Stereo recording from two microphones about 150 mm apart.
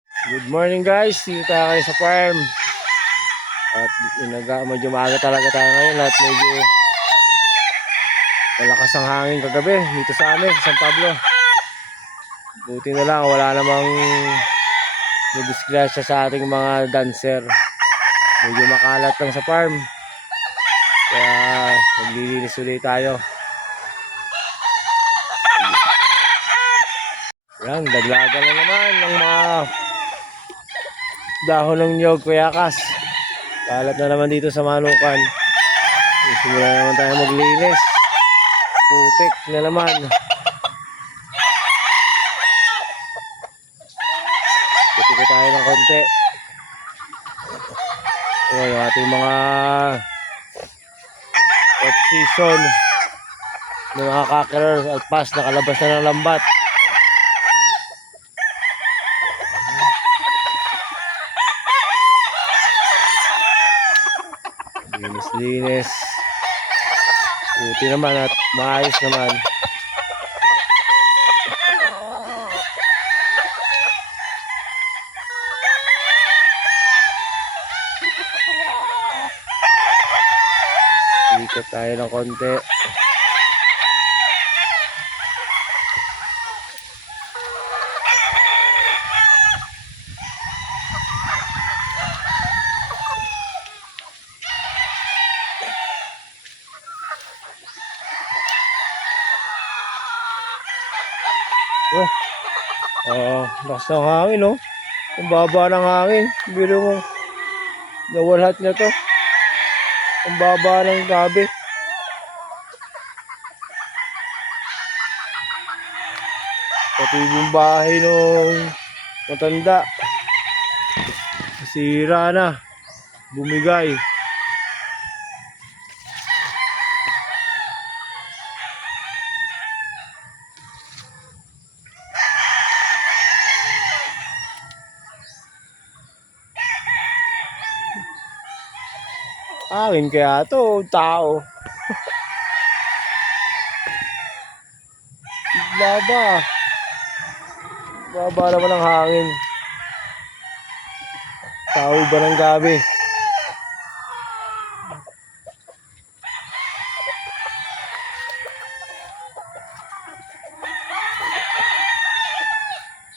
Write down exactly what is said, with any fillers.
Good morning guys, dito tayo sa farm. At inaga, medyo maaga talaga tayo ngayon at medyo malakas ang hangin kagabi dito sa amin, sa San Pablo. Buti na lang, wala namang nadisgrasya sa ating mga dancer. Medyo makalat lang sa farm. Kaya maglilinis ulit tayo. Yan, daglagan na naman ng mga dahon ng niyog, kuyakas. Kalat na naman dito sa manukan. Simula na naman tayo maglinis. Putik na naman. Putik tayo ng konti. O, yung ating mga off-season ng mga cockerels at pas, nakalabas na ng lambat. Linis. Buti naman at maayos naman. Ikot tayo ng konti. Oh, uh, lakas ng hangin, oh. Ang baba ng hangin. Biro mo, nawalhat na to. Ang baba ng gabi. Pati yung bahay nung matanda, sira na, bumigay. Hangin kaya to, tao. Baba. Baba naman ang hangin. Tao ba ng gabi?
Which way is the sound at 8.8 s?
15° left (ahead or behind).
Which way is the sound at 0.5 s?
10° left (ahead or behind).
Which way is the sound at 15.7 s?
10° left (ahead or behind).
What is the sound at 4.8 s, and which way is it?
Speech, 10° left (ahead or behind).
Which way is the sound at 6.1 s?
55° left (ahead or behind).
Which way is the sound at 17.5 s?
15° right (ahead or behind).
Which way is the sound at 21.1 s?
Centre (ahead or behind).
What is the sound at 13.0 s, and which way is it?
Speech, 20° left (ahead or behind).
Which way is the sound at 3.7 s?
15° right (ahead or behind).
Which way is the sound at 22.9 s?
15° left (ahead or behind).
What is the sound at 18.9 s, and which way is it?
Speech, 10° left (ahead or behind).